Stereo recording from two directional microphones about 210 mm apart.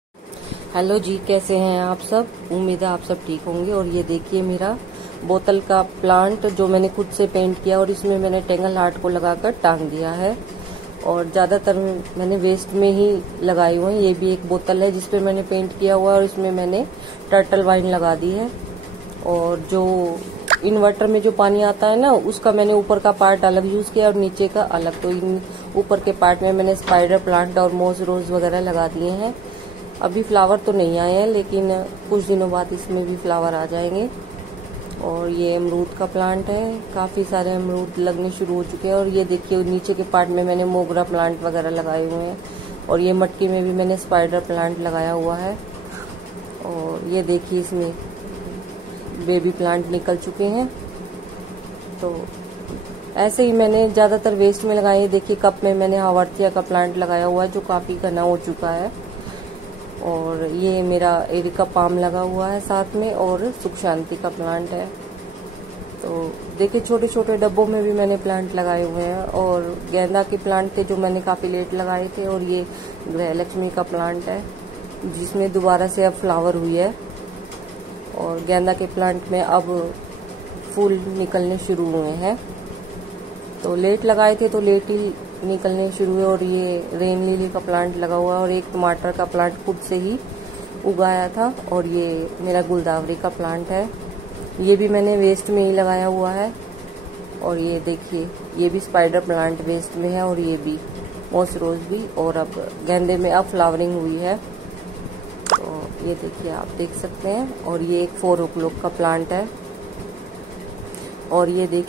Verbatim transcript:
Hello जी, कैसे हैं आप सब। उम्मीद है आप सब ठीक होंगे। और ये देखिए मेरा बोतल का प्लांट जो मैंने खुद से पेंट किया और इसमें मैंने टेंगल हार्ट को लगाकर टांग दिया है। और ज़्यादातर मैंने वेस्ट में ही लगाए हुए हैं। ये भी एक बोतल है जिसपे मैंने पेंट किया हुआ है और इसमें मैंने टर्टल वाइन लगा दी है। और जो इन्वर्टर में जो पानी आता है ना, उसका मैंने ऊपर का पार्ट अलग यूज किया और नीचे का अलग। तो इन ऊपर के पार्ट में मैंने स्पाइडर प्लांट और मोज रोज वगैरह लगा दिए हैं। अभी फ्लावर तो नहीं आए हैं, लेकिन कुछ दिनों बाद इसमें भी फ्लावर आ जाएंगे। और ये अमरूद का प्लांट है, काफी सारे अमरूद लगने शुरू हो चुके हैं। और ये देखिए नीचे के पार्ट में मैंने मोगरा प्लांट वगैरह लगाए हुए हैं। और ये मटकी में भी मैंने स्पाइडर प्लांट लगाया हुआ है। और ये देखिए इसमें बेबी प्लांट निकल चुके हैं। तो ऐसे ही मैंने ज्यादातर वेस्ट में लगाए। देखिए कप में मैंने हावर्थिया का प्लांट लगाया हुआ है जो काफी घना हो चुका है। और ये मेरा एरिका पाम लगा हुआ है साथ में, और सुख शांति का प्लांट है। तो देखिए छोटे छोटे डब्बों में भी मैंने प्लांट लगाए हुए हैं। और गेंदा के प्लांट थे जो मैंने काफी लेट लगाए थे। और ये गृहलक्ष्मी का प्लांट है जिसमें दोबारा से अब फ्लावर हुई है। और गेंदा के प्लांट में अब फूल निकलने शुरू हुए हैं। तो लेट लगाए थे तो लेट ही निकलने शुरू हुए। और ये रेन लिली का प्लांट लगा हुआ है। और एक टमाटर का प्लांट खुद से ही उगाया था। और ये मेरा गुलदावरी का प्लांट है, ये भी मैंने वेस्ट में ही लगाया हुआ है। और ये देखिए ये भी स्पाइडर प्लांट वेस्ट में है। और ये भी मोस रोज भी। और अब गेंदे में अब फ्लावरिंग हुई है। तो ये देखिए आप देख सकते हैं। और ये एक फोर ओ क्लॉक का प्लांट है। और ये देखिए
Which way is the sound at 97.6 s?
15° right (ahead or behind).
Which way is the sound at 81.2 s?
15° right (ahead or behind).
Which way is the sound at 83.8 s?
20° right (ahead or behind).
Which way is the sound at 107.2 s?
15° right (ahead or behind).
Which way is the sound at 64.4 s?
20° right (ahead or behind).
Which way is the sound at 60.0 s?
15° right (ahead or behind).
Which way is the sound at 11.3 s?
20° right (ahead or behind).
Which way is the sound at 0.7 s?
25° right (ahead or behind).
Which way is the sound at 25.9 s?
20° right (ahead or behind).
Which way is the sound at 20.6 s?
20° right (ahead or behind).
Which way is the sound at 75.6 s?
15° right (ahead or behind).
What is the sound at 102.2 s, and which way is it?
Speech, 20° right (ahead or behind).